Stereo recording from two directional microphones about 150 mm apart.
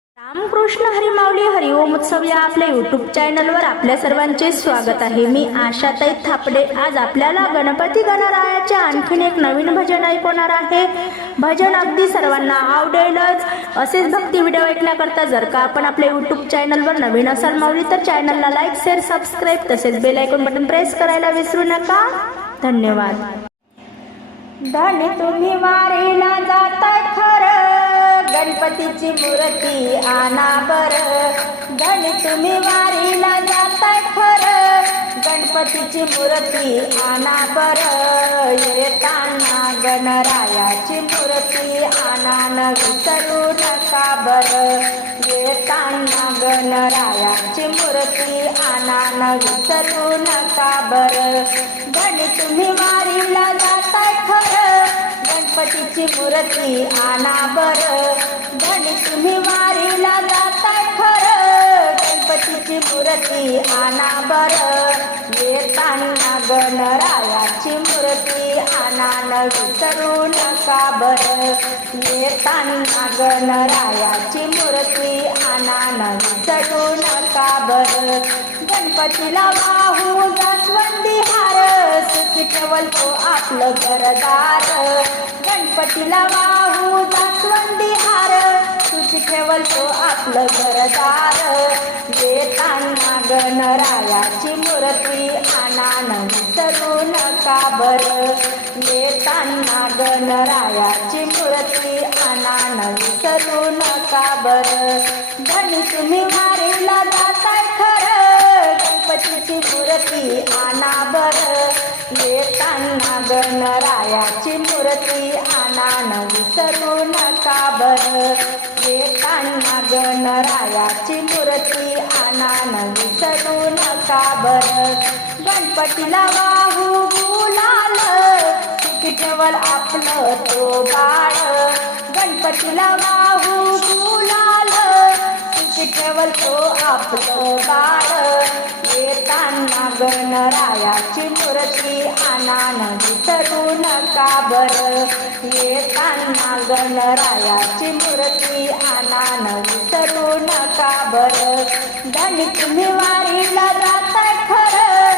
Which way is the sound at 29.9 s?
25° left (ahead or behind).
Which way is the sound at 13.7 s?
25° left (ahead or behind).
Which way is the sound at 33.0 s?
25° left (ahead or behind).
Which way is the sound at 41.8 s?
20° left (ahead or behind).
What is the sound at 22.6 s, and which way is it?
Tambourine, 25° left (ahead or behind).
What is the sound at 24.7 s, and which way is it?
Speech, 20° left (ahead or behind).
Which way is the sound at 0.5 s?
40° left (ahead or behind).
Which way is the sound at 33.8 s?
30° left (ahead or behind).